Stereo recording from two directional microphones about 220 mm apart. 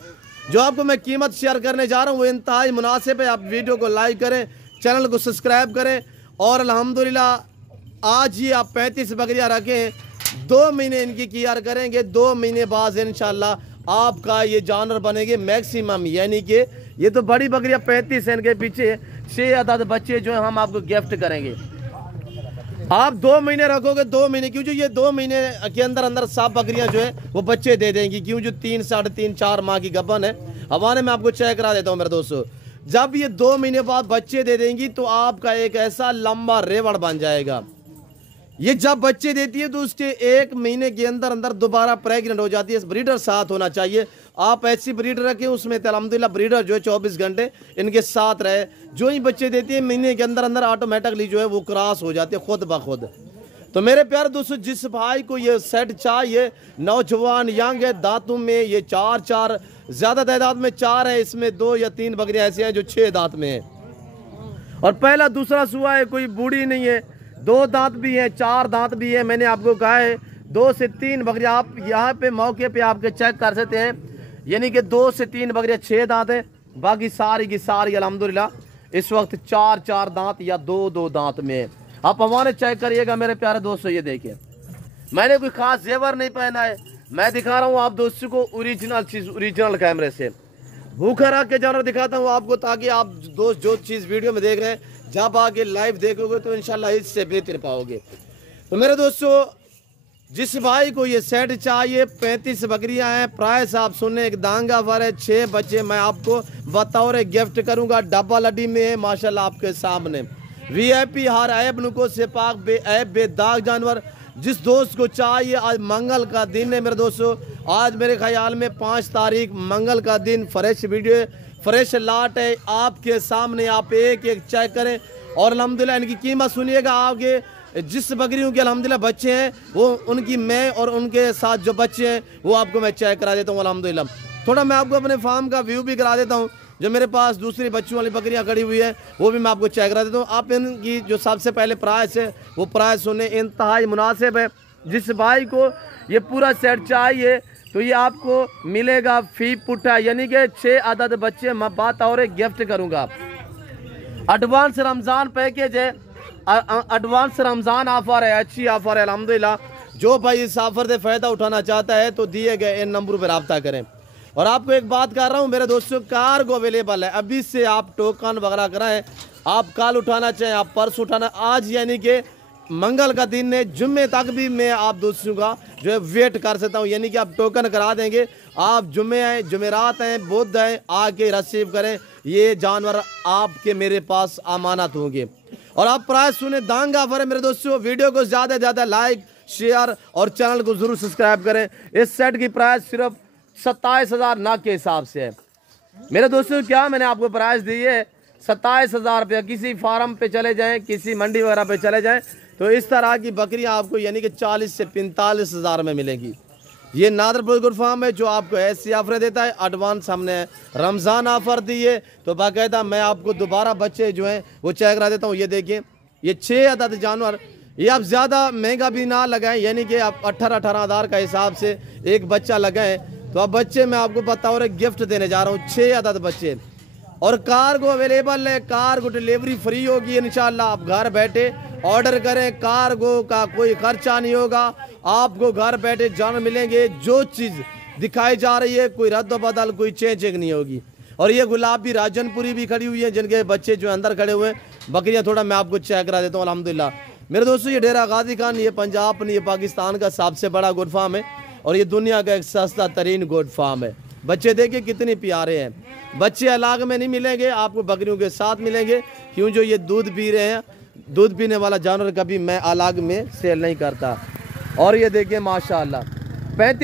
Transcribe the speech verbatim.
जो आपको मैं कीमत शेयर करने जा रहा हूँ वो इंतहाई मुनासिब है। आप वीडियो को लाइक करें, चैनल को सब्सक्राइब करें। और अल्हम्दुलिल्लाह आज ही आप पैंतीस बकरियाँ रखें, दो महीने इनकी केयर करेंगे, दो महीने बाद इंशाल्लाह आपका ये जानवर बनेंगे मैक्सिमम। यानी कि ये तो बड़ी बकरियाँ पैंतीस है, इनके पीछे छः अदद बच्चे जो है हम आपको गिफ्ट करेंगे। आप दो महीने रखोगे, दो महीने क्यों जो ये दो महीने के अंदर अंदर सब बकरियां जो है वो बच्चे दे देंगी, क्यों जो तीन साढ़े तीन चार माह की गबन है। हवाले में आपको चेक करा देता हूँ मेरे दोस्तों, जब ये दो महीने बाद बच्चे दे देंगी तो आपका एक ऐसा लंबा रेवड़ बन जाएगा। ये जब बच्चे देती है तो उसके एक महीने के अंदर अंदर दोबारा प्रेग्नेंट हो जाती है। ब्रीडर साथ होना चाहिए। आप ऐसी ब्रीडर रखें उसमें अल्हम्दुलिल्लाह ब्रीडर जो है चौबीस घंटे इनके साथ रहे। जो ही बच्चे देती है महीने के अंदर अंदर ऑटोमेटिकली जो है वो क्रॉस हो जाती है खुद ब खुद। तो मेरे प्यारे दोस्तों, जिस भाई को ये सेट चाहिए, नौजवान यंग है, दांतों में ये चार चार ज्यादा तादाद में चार है, इसमें दो या तीन बकरियां ऐसी हैं जो छह दांत में है। और पहला दूसरा सुआ है, कोई बूढ़ी नहीं है, दो दांत भी है, चार दांत भी है। मैंने आपको कहा है दो से तीन बकरियां आप यहाँ पे मौके पे आपके चेक कर सकते हैं। यानी कि दो से तीन बकरियां छह दांत है, बाकी सारी की सारी अल्हम्दुलिल्लाह इस वक्त चार चार दांत या दो दो दांत में है। आप हमारे चेक करिएगा मेरे प्यारे दोस्तों। ये देखिए, मैंने कोई खास जेवर नहीं पहना है, मैं दिखा रहा हूँ आप दोस्तों को ओरिजिनल चीज ओरिजिनल कैमरे से। भूखा रख के जानवर दिखाता हूँ आपको, ताकि आप दोस्त जो चीज वीडियो में देख रहे हैं जब आके लाइव देखोगे तो इंशाल्लाह इससे बेहतर पाओगे। तो मेरे दोस्तों, जिस भाई को ये सेट चाहिए, पैंतीस बकरियां हैं, प्राइस आप सुनने एक दांगा फर है, छः बच्चे मैं आपको बतौर गिफ्ट करूंगा। डब्बा लड्डी में है माशाल्लाह आपके सामने। वीआईपी हर ऐब नुको से पाक बे ऐब बेदाग जानवर जिस दोस्त को चाहिए। आज मंगल का दिन है मेरे दोस्तों, आज मेरे ख्याल में पाँच तारीख मंगल का दिन। फ्रेश वीडियो फ्रेश लाट है आपके सामने, आप एक एक चेक करें और अल्हम्दुलिल्लाह इनकी कीमत सुनिएगा। आगे जिस बकरियों के अल्हम्दुलिल्लाह बच्चे हैं वो उनकी मैं और उनके साथ जो बच्चे हैं वो आपको मैं चेक करा देता हूँ अल्हम्दुलिल्लाह। थोड़ा मैं आपको अपने फार्म का व्यू भी करा देता हूँ। जो मेरे पास दूसरी बच्चों वाली बकरियाँ खड़ी हुई है वो भी मैं आपको चेक करा देता हूँ। आप इनकी जो सबसे पहले प्राइस है वो प्राइस सुने इंतहाई मुनासिब है। जिस भाई को ये पूरा सेट चाहिए तो ये आपको मिलेगा फी पुट्ठा, यानी कि छः अदद बच्चे मैं बात और गिफ्ट करूँगा। एडवांस रमज़ान पैकेज है, एडवांस रमज़ान ऑफर है, अच्छी ऑफर है अल्हम्दुलिल्लाह। जो भाई इस ऑफर से फ़ायदा उठाना चाहता है तो दिए गए इन नंबरों पर रब्ता करें। और आपको एक बात कर रहा हूँ मेरे दोस्तों, कार्गो अवेलेबल है, अभी से आप टोकन वगैरह कराएं। आप कल उठाना चाहें, आप परसों उठाना, आज यानी कि मंगल का दिन है, जुम्मे तक भी मैं आप दोस्तों का जो है वेट कर सकता हूँ। यानी कि आप टोकन करा देंगे, आप जुम्मे आए, जुमेरात हैं, बुध हैं, आके रिसीव करें। ये जानवर आपके मेरे पास अमानत होंगे। और आप प्राइस सुने दांग ऑफर है मेरे दोस्तों। वीडियो को ज़्यादा से ज़्यादा लाइक शेयर और चैनल को ज़रूर सब्सक्राइब करें। इस सेट की प्राइस सिर्फ सत्ताईस हज़ार नाक के हिसाब से है मेरे दोस्तों। क्या मैंने आपको प्राइस दी है सत्ताईस हज़ार रुपया। किसी फार्म पे चले जाएं, किसी मंडी वगैरह पे चले जाएं तो इस तरह की बकरियां आपको यानी कि चालीस से पैंतालीस हज़ार में मिलेंगी। ये नादरपुर गुड फार्म है जो आपको ऐसी ऑफर देता है। एडवांस हमने रमज़ान ऑफर दी है तो बाकायदा मैं आपको दोबारा बच्चे जो हैं वो चेक करा देता हूँ। ये देखिए, ये छः अदद जानवर, ये आप ज़्यादा महंगा भी ना लगाएं, यानी कि आप अठारह अठारह हज़ार का हिसाब से एक बच्चा लगाएं तो अब बच्चे मैं आपको बताऊँ और गिफ्ट देने जा रहा हूँ, छः अदद बच्चे। और कार्गो अवेलेबल है, कार्गो डिलीवरी फ्री होगी इंशाल्लाह। आप घर बैठे ऑर्डर करें, कार्गो का कोई खर्चा नहीं होगा, आपको घर बैठे जान मिलेंगे। जो चीज़ दिखाई जा रही है कोई रद्द बदल कोई चेंजिंग नहीं होगी। और ये गुलाबी राजनपुरी भी खड़ी हुई है जिनके बच्चे जो अंदर खड़े हुए हैं। बकरियाँ थोड़ा मैं आपको चेक करा देता हूँ अल्हम्दुलिल्लाह। मेरे दोस्तों, ये डेरा गाजी खान, ये पंजाब नहीं, ये पाकिस्तान का सबसे बड़ा गोट फार्म है और ये दुनिया का एक सस्ता तरीन गोट फार्म है। बच्चे देखिए कितने प्यारे हैं। बच्चे अलग में नहीं मिलेंगे, आपको बकरियों के साथ मिलेंगे, क्यों जो ये दूध पी रहे हैं। दूध पीने वाला जानवर कभी मैं अलग में सेल नहीं करता। और ये देखिए माशाल्लाह पैंतीस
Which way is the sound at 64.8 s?
5° left (ahead or behind).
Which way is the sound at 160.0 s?
10° right (ahead or behind).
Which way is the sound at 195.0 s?
5° right (ahead or behind).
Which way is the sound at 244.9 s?
10° right (ahead or behind).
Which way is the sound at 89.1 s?
5° left (ahead or behind).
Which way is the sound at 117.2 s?
40° right (ahead or behind).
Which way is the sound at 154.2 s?
5° left (ahead or behind).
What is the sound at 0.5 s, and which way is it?
Speech, 10° right (ahead or behind).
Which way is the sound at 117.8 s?
10° right (ahead or behind).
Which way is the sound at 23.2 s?
5° right (ahead or behind).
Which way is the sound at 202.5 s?
Centre (ahead or behind).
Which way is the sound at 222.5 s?
10° right (ahead or behind).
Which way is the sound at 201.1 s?
5° left (ahead or behind).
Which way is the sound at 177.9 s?
10° right (ahead or behind).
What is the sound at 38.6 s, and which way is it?
A man's voice, 10° right (ahead or behind).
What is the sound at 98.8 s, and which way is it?
Speech, 15° right (ahead or behind).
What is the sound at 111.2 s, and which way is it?
A man's voice, 15° right (ahead or behind).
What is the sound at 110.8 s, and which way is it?
Speech, 15° right (ahead or behind).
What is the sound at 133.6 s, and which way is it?
A man's voice, 15° right (ahead or behind).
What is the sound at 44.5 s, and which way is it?
A man's voice, 10° right (ahead or behind).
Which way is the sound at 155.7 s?
5° left (ahead or behind).